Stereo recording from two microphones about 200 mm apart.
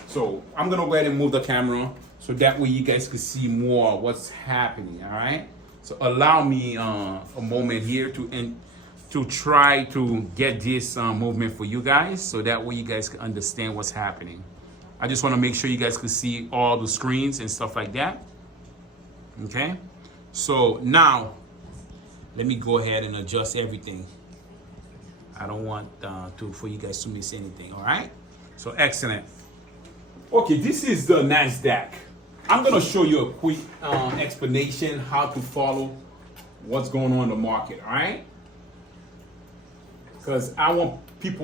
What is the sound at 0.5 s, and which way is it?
Speech, 15° right (ahead or behind).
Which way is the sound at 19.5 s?
15° right (ahead or behind).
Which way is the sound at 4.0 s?
25° right (ahead or behind).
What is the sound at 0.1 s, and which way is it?
Speech, 5° right (ahead or behind).